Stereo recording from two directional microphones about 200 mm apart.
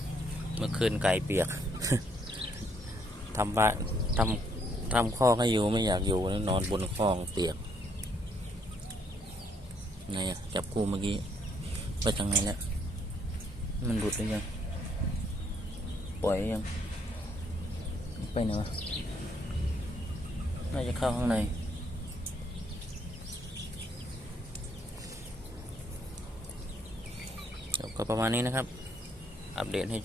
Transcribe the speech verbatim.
เมื่อคืนไก่เปียก ทำบ้านทำทำคอกให้อยู่ไม่อยากอยู่แล้วนอนบนคอกเปียกไหนอะจับคู่เมื่อกี้ไปทางไหนแล้วมันหลุดหรือยังปล่อยยังไปไหนวะน่าจะเข้าข้างในก็ประมาณนี้นะครับอัปเดตให้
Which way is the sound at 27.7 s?
20° right (ahead or behind).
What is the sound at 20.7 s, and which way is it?
A man's voice, centre (ahead or behind).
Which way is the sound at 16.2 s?
10° left (ahead or behind).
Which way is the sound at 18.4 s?
30° left (ahead or behind).